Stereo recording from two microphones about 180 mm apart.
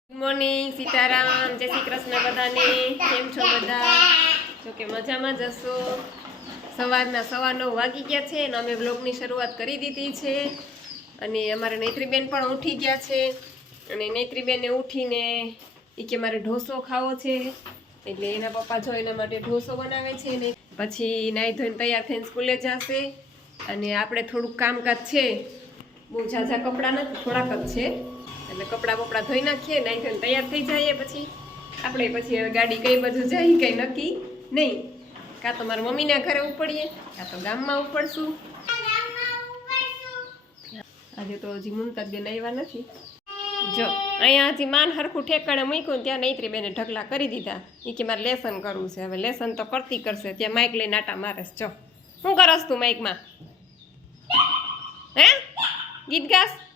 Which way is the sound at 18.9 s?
20° left (ahead or behind).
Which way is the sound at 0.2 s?
5° left (ahead or behind).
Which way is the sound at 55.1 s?
Centre (ahead or behind).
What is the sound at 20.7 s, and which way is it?
A woman's voice, 5° left (ahead or behind).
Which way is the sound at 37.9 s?
Centre (ahead or behind).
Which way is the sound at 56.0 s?
Centre (ahead or behind).